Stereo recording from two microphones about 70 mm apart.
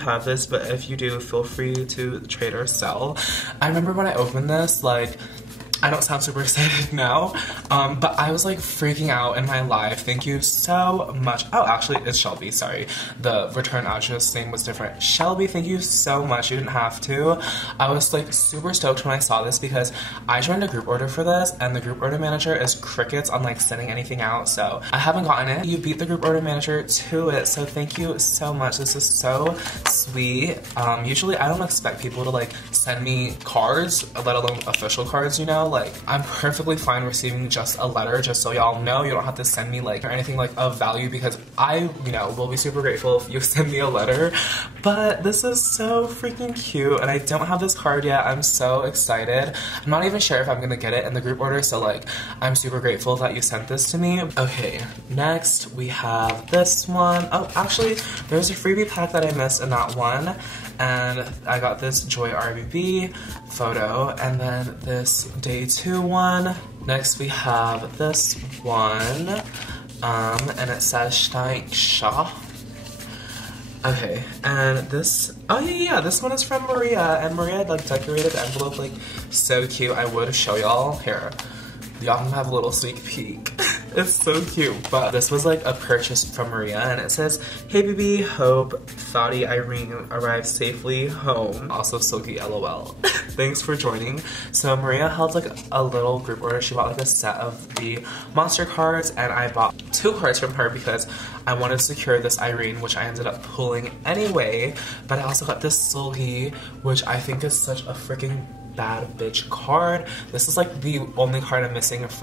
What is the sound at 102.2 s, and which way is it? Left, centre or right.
Speech, right.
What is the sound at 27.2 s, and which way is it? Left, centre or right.
Speech, right.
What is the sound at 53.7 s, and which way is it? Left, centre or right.
Speech, right.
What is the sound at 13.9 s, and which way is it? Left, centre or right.
Speech, right.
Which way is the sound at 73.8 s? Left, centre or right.
Right.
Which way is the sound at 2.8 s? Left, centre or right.
Right.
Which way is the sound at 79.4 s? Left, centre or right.
Right.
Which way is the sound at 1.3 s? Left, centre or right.
Right.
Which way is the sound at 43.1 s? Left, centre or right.
Centre.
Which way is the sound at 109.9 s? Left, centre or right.
Right.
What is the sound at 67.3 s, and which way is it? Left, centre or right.
Speech, right.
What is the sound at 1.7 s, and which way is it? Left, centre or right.
Speech, centre.